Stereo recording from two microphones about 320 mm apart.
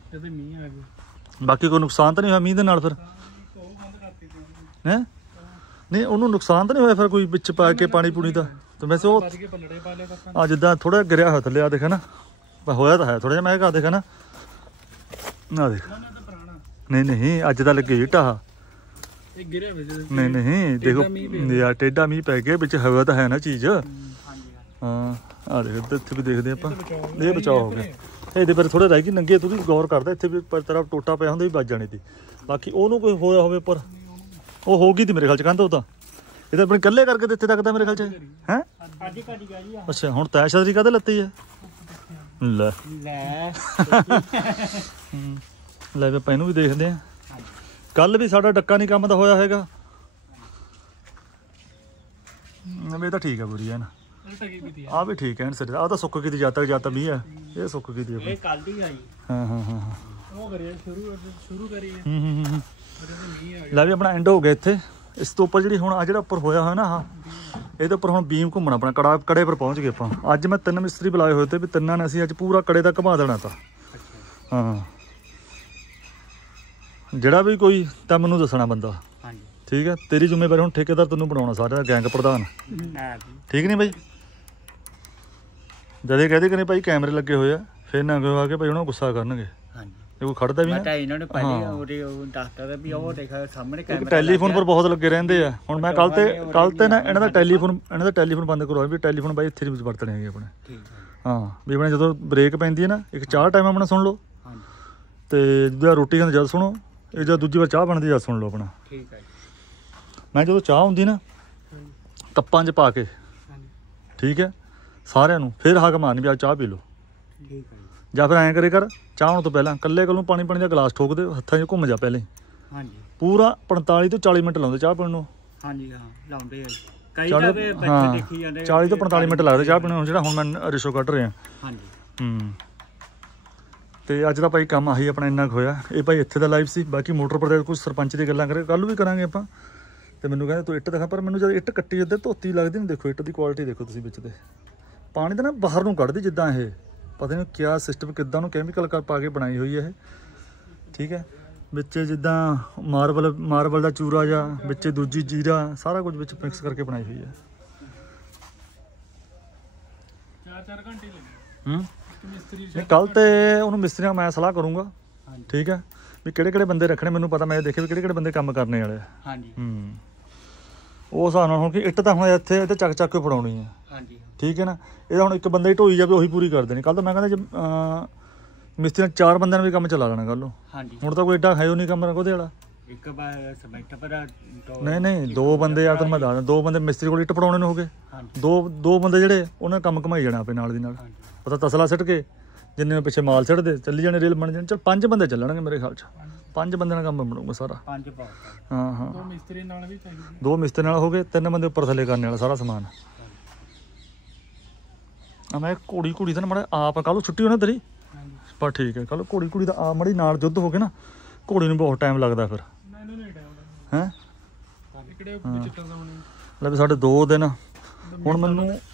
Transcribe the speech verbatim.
ਇਹਦੇ ਮੀਂਹ ਆ ਗਏ। ਬਾਕੀ ਕੋਈ ਨੁਕਸਾਨ ਤਾਂ ਨਹੀਂ ਹੋਇਆ ਮੀਂਹ ਦੇ ਨਾਲ ਫਿਰ ਹੈਂ? ਨਹੀਂ ਉਹਨੂੰ ਨੁਕਸਾਨ ਤਾਂ ਨਹੀਂ ਹੋਇਆ ਫਿਰ ਕੋਈ ਵਿੱਚ ਪਾ ਕੇ ਪਾਣੀ ਪੂਣੀ ਦਾ? ਤੇ ਵੈਸੇ ਉਹ ਆ ਜਿੱਦਾਂ ਥੋੜਾ ਗਿਰਿਆ ਹੋਇਆ ਥੱਲੇ ਆ ਦੇਖ ਨਾ, ਹੋਇਆ ਤਾਂ ਹੈ ਥੋੜਾ ਜਿਹਾ। ਮੈਂ ਕਿਹਾ ਦੇਖ ਨਾ, ਨਾ ਦੇਖ ਨਹੀਂ ਨਹੀਂ ਅੱਜ ਦਾ ਲੱਗੇ ਢਾਹ ਨਹੀਂ ਨਹੀਂ ਦੇਖੋ ਯਾਰ ਟੇਢਾ ਮੀਂਹ ਪੈ ਗਿਆ ਵਿੱਚ, ਹਵਾ ਤਾਂ ਹੈ ਨਾ ਚੀਜ਼। ਹਾਂ ਆ ਦੇਖ ਇੱਥੇ ਵੀ ਦੇਖਦੇ ਆਪਾਂ, ਇਹ ਬਚਾਅ ਹੋ ਗਿਆ। ਇਹਦੇ ਪਰ ਥੋੜੇ ਰਹਿ ਗਈ ਨੰਗੇ, ਤੂੰ ਵੀ ਗੌਰ ਕਰਦਾ ਇੱਥੇ ਵੀ ਪਰ ਤਰ੍ਹਾਂ ਟੋਟਾ ਪਿਆ ਹੁੰਦਾ ਵੀ ਵੱਜ ਜਾਣੀ ਤੀ। ਬਾਕੀ ਉਹਨੂੰ ਕੋਈ ਹੋਇਆ ਹੋਵੇ ਪਰ ਉਹ ਹੋ ਗਈ ਤੀ ਮੇਰੇ ਖਿਆਲ ਚ ਕੰਧ। ਉਹ ਤਾਂ ਇਹ ਤਾਂ ਆਪਣੇ ਇਕੱਲੇ ਕਰਕੇ ਦਿੱਤੇ ਤੱਕ ਤਾਂ ਮੇਰੇ ਖਿਆਲ ਚ ਹੈ। ਅੱਛਾ ਹੁਣ ਤੈ ਛਤਰੀ ਕਾਹਦੇ ਲੱਤੀ ਹੈ? ਲੈ ਲੈ ਵੀ ਆਪਾਂ ਇਹਨੂੰ ਵੀ ਦੇਖਦੇ ਹਾਂ। ਕੱਲ ਵੀ ਸਾਡਾ ਡੱਕਾ ਨਹੀਂ ਕੰਮ ਦਾ ਹੋਇਆ ਹੈਗਾ। ਇਹ ਤਾਂ ਠੀਕ ਹੈ ਬੁਰੀ ਹੈ ਨਾ, ਆ ਵੀ ਠੀਕ ਹੈ ਸਰ। ਆ ਤਾਂ ਸੁੱਕ ਗਈ ਤੀ ਜਦ ਤੱਕ ਜਦ ਤੱਕ ਮੀਂਹ ਹੈ, ਇਹ ਸੁੱਕ ਗਈ ਤੀ ਆਪਣੀ। ਹਾਂ ਹਾਂ ਹਾਂ ਲੈ ਵੀ ਆਪਣਾ ਐਂਡ ਹੋ ਗਿਆ ਇੱਥੇ। ਇਸ ਤੋਂ ਉੱਪਰ ਜਿਹੜੀ ਹੁਣ ਆ ਜਿਹੜਾ ਉੱਪਰ ਹੋਇਆ ਹੋਇਆ ਨਾ ਆਹ, ਇਹਦੇ ਉੱਪਰ ਹੁਣ ਬੀਮ ਘੁੰਮਣਾ ਆਪਣਾ ਕੜਾ ਕੜੇ ਪਰ ਪਹੁੰਚ ਗਏ ਆਪਾਂ। ਅੱਜ ਮੈਂ ਤਿੰਨ ਮਿਸਤਰੀ ਬੁਲਾਏ ਹੋਏ ਤੇ ਵੀ ਤਿੰਨਾਂ ਨੇ ਅਸੀਂ ਅੱਜ ਪੂਰਾ ਕੜੇ ਦਾ ਘੁਮਾ ਦੇਣਾ ਤਾਂ। ਹਾਂ ਜਿਹੜਾ ਵੀ ਕੋਈ ਤਾਂ ਮੈਨੂੰ ਦੱਸਣਾ ਬੰਦਾ, ਠੀਕ ਹੈ? ਤੇਰੀ ਜ਼ਿੰਮੇਵਾਰੀ ਹੁਣ ਠੇਕੇਦਾਰ ਤੈਨੂੰ ਬਣਾਉਣਾ ਸਾਰਾ ਗੈਂਗ ਪ੍ਰਧਾਨ, ਠੀਕ ਨਹੀਂ ਬਾਈ? ਜਦੇ ਕਹਦੇ ਕਿ ਨਹੀਂ ਭਾਈ ਕੈਮਰੇ ਲੱਗੇ ਹੋਏ ਆ ਫਿਰ ਨਾ ਕਹੋ ਆ ਕੇ ਭਾਈ ਉਹਨਾਂ ਗੁੱਸਾ ਕਰਨਗੇ। ਕੋਈ ਖੜਦਾ ਵੀ ਟੈਲੀਫੋਨ ਪਰ ਬਹੁਤ ਲੱਗੇ ਰਹਿੰਦੇ ਆ। ਹੁਣ ਮੈਂ ਕੱਲ ਤੇ ਕੱਲ ਤੇ ਨਾ ਇਹਨਾਂ ਦਾ ਟੈਲੀਫੋਨ ਇਹਨਾਂ ਦਾ ਟੈਲੀਫੋਨ ਬੰਦ ਕਰਵਾਇਆ ਵੀ ਟੈਲੀਫੋਨ ਬਾਈ ਇੱਥੇ ਨਹੀਂ ਵਰਤਣੇ ਹੈਗੇ ਆਪਣੇ। ਹਾਂ ਵੀ ਆਪਣੇ ਜਦੋਂ ਬ੍ਰੇਕ ਪੈਂਦੀ ਹੈ ਨਾ, ਇੱਕ ਚਾਹ ਟਾਈਮ ਆਪਣਾ ਸੁਣ ਲਓ ਤੇ ਦੂਜਾ ਰੋਟੀ ਖਾਂਦੇ ਜਦ ਸੁਣੋ, ਇਹ ਜਦ ਦੂਜੀ ਵਾਰ ਚਾਹ ਬਣਦੀ ਜਦ ਸੁਣ ਲਓ ਆਪਣਾ। ਮੈਂ ਜਦੋਂ ਚਾਹ ਹੁੰਦੀ ਨਾ ਕੱਪਾਂ 'ਚ ਪਾ ਕੇ, ਠੀਕ ਹੈ, ਸਾਰਿਆਂ ਨੂੰ ਫਿਰ ਹੱਕ ਮਾਰਨੀ ਵੀ ਆ ਚਾਹ ਪੀ ਲਓ। ਜਾਂ ਫਿਰ ਐਂ ਕਰੇ ਕਰ ਚਾਹ ਹੋਣ ਤੋਂ ਪਹਿਲਾਂ ਇਕੱਲੇ ਕੋਲੋਂ ਪਾਣੀ ਪਾਣੀ ਦਾ ਗਲਾਸ ਠੋਕ ਦੇ, ਹੱਥਾਂ 'ਚ ਘੁੰਮ ਜਾ ਪਹਿਲੇ। ਪੂਰਾ ਪੰਤਾਲੀ ਤੋਂ ਚਾਲੀ ਮਿੰਟ ਲਾਉਂਦੇ ਚਾਹ ਪੀਣ ਨੂੰ। ਚਾਲੀ ਤੋਂ ਪੰਤਾਲੀ ਮਿੰਟ ਲੱਗਦੇ ਚਾਹ ਪੀਣ ਨੂੰ, ਜਿਹੜਾ ਹੁਣ ਮੈਂ ਰਿਸ਼ੋ ਕੱਢ ਰਿਹਾ। ਹੂੰ ਤੇ ਅੱਜ ਦਾ ਭਾਈ ਕੰਮ ਆਹੀ ਆਪਣਾ ਇੰਨਾ ਕੁ ਹੋਇਆ। ਇਹ ਭਾਈ ਇੱਥੇ ਦਾ ਲਾਈਵ ਸੀ। ਬਾਕੀ ਮੋਟਰ ਪਰ ਕੁਛ ਸਰਪੰਚ ਦੀ ਗੱਲਾਂ ਕਰੇ ਕੱਲ੍ਹ ਵੀ ਕਰਾਂਗੇ ਆਪਾਂ। ਤੇ ਮੈਨੂੰ ਕਹਿੰਦੇ ਤੂੰ ਇੱਟ ਦਿਖਾ, ਪਰ ਮੈਨੂੰ ਜਦ ਇੱਟ ਕੱਟੀ ਉੱਧਰ ਧੋਤੀ ਲੱਗਦੀ ਨਹੀਂ। ਦੇਖੋ ਇੱਟ ਦੀ ਕੁਆਲਿਟੀ ਦੇਖੋ ਤੁਸੀਂ, ਵਿੱਚ ਦੇ ਪਾਣੀ ਤਾਂ ਨਾ ਬਾਹਰ ਨੂੰ ਕੱਢਦੀ ਜਿੱਦਾਂ। ਇਹ ਪਤਾ ਨਹੀਂ ਕਿਆ ਸਿਸਟਮ, ਕਿੱਦਾਂ ਉਹਨੂੰ ਕੈਮੀਕਲ ਕਰ ਪਾ ਕੇ ਬਣਾਈ ਹੋਈ ਹੈ ਇਹ, ਠੀਕ ਹੈ? ਵਿੱਚ ਜਿੱਦਾਂ ਮਾਰਬਲ ਮਾਰਬਲ ਦਾ ਚੂਰਾ ਜਾਂ ਵਿੱਚ ਦੂਜੀ ਜੀਰਾ ਸਾਰਾ ਕੁਝ ਵਿੱਚ ਮਿਕਸ ਕਰਕੇ ਬਣਾਈ ਹੋਈ ਹੈ। ਚਾਰ ਚਾਰ ਘੰਟੇ ਲੱਗੇ। ਹੂੰ ਕੱਲ ਤੇ ਉਹਨੂੰ ਮਿਸਤਰੀਆਂ ਮੈਂ ਸਲਾਹ ਕਰੂੰਗਾ, ਠੀਕ ਹੈ, ਵੀ ਕਿਹੜੇ ਕਿਹੜੇ ਬੰਦੇ ਰੱਖਣੇ। ਮੈਨੂੰ ਪਤਾ ਮੈਂ ਦੇਖੇ ਵੀ ਕਿਹੜੇ ਕਿਹੜੇ ਬੰਦੇ ਕੰਮ ਕਰਨੇ ਵਾਲੇ ਆ। ਹੂੰ ਉਹ ਹਿਸਾਬ ਨਾਲ ਹੁਣ ਕਿ ਇੱਟ ਤਾਂ ਹੁਣ ਇੱਥੇ ਇੱਥੇ ਚੱਕ ਚੱਕ ਕੇ ਫੜਾਉਣੀ ਹੈ, ਠੀਕ ਹੈ ਨਾ? ਇਹਦਾ ਹੁਣ ਇੱਕ ਬੰਦਾ ਹੀ ਢੋਈ ਜਾਵੇ ਉਹੀ ਪੂਰੀ ਕਰ ਦੇਣੀ। ਕੱਲ੍ਹ ਤਾਂ ਮੈਂ ਕਹਿੰਦਾ ਜੇ ਮਿਸਤਰੀ ਚਾਰ ਬੰਦਿਆਂ ਨੂੰ ਵੀ ਕੰਮ ਚਲਾ ਲੈਣਾ ਕੱਲ੍ਹ ਨੂੰ। ਹੁਣ ਤਾਂ ਕੋਈ ਏਡਾ ਹੈ ਉਹ ਨਹੀਂ ਕੰਮ ਉਹਦੇ ਵਾਲਾ। ਨਹੀਂ ਨਹੀਂ ਦੋ ਬੰਦੇ ਆ, ਤੁਹਾਨੂੰ ਮੈਂ ਦੱਸਦਾ, ਦੋ ਬੰਦੇ ਮਿਸਤਰੀ ਕੋਲ ਇੱਟ ਫੜਾਉਣੇ ਨੂੰ ਹੋ ਗਏ। ਦੋ ਦੋ ਬੰਦੇ ਜਿਹੜੇ ਉਹਨਾਂ ਨੇ ਕੰਮ ਘਮਾਈ ਜਾਣਾ ਆਪਣੇ ਨਾਲ ਦੀ ਨਾਲ। ਪਤਾ ਤਸਲਾ ਸਿੱਟ ਕੇ ਜਿੰਨੇ ਪਿੱਛੇ ਮਾਲ ਸਿੱਟਦੇ ਚੱਲੀ ਜਾਣੇ, ਰੇਲ ਬਣ ਜਾਣ। ਚੱਲ ਪੰਜ ਬੰਦੇ ਚੱਲਣਗੇ ਮੇਰੇ ਖਿਆਲ 'ਚ, ਪੰਜ ਬੰਦਿਆਂ ਨਾਲ ਕੰਮ ਬਣੂਗਾ ਸਾਰਾ। ਹਾਂ ਹਾਂ ਦੋ ਮਿਸਤਰੀ ਨਾਲ ਵੀ ਦੋ ਮਿਸਤਰੀ ਨਾਲ ਹੋ ਗਏ, ਤਿੰਨ ਬੰਦੇ ਉੱਪਰ ਥੱਲੇ ਕਰਨੇ ਵਾਲਾ ਸਾਰਾ ਸਮਾਨ। ਮੈਂ ਘੋੜੀ ਘੋੜੀ ਤਾਂ ਮਾੜਾ ਆਪ ਕੱਲ੍ਹ ਨੂੰ ਛੁੱਟੀ ਹੋਣਾ ਤੇਰੀ, ਪਰ ਠੀਕ ਹੈ ਕੱਲ੍ਹ ਘੋੜੀ ਘੋੜੀ ਦਾ ਆ ਮਾੜੀ ਨਾਲ ਯੁੱਧ ਹੋ ਗਏ ਨਾ, ਘੋੜੀ ਨੂੰ ਬਹੁਤ ਟਾਈਮ ਲੱਗਦਾ ਫਿਰ ਹੈਂ। ਲੈ ਵੀ ਸਾਡੇ ਦੋ ਦਿਨ ਹੁਣ ਮੈਨੂੰ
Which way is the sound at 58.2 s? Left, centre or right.
Left.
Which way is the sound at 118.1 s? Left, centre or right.
Centre.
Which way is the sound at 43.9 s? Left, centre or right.
Centre.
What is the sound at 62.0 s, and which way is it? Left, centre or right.
Speech, centre.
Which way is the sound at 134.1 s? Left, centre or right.
Centre.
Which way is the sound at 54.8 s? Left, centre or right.
Centre.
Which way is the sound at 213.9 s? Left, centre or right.
Centre.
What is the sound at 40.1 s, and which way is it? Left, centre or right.
Speech, centre.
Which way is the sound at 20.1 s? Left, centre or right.
Centre.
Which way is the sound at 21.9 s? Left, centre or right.
Centre.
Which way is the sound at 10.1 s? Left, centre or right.
Centre.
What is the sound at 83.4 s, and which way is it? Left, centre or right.
Speech, centre.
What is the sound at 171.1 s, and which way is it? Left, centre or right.
Speech, centre.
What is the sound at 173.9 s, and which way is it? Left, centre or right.
A man's voice, right.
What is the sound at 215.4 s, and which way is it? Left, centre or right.
Speech, centre.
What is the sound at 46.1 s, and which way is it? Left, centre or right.
Speech, right.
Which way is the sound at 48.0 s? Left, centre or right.
Right.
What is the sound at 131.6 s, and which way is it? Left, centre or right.
Speech, centre.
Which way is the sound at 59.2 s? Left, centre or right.
Centre.